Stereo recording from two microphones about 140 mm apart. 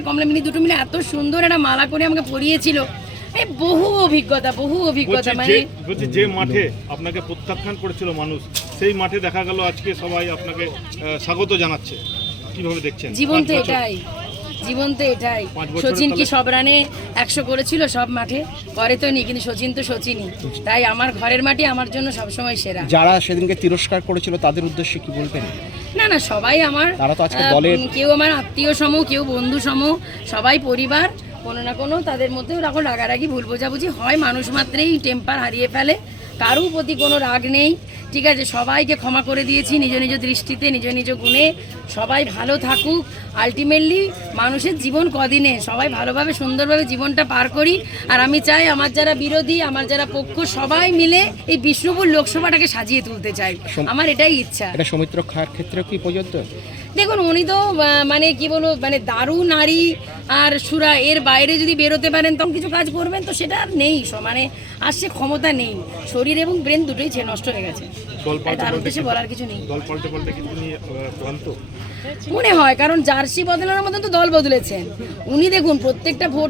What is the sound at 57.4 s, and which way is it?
Speech, 40° left (ahead or behind).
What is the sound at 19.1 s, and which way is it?
Speech, 40° left (ahead or behind).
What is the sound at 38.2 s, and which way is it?
Speech, 30° left (ahead or behind).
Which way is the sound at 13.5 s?
40° left (ahead or behind).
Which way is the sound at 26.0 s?
35° left (ahead or behind).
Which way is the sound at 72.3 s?
35° left (ahead or behind).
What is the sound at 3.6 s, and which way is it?
Speech, 50° left (ahead or behind).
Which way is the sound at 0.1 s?
40° left (ahead or behind).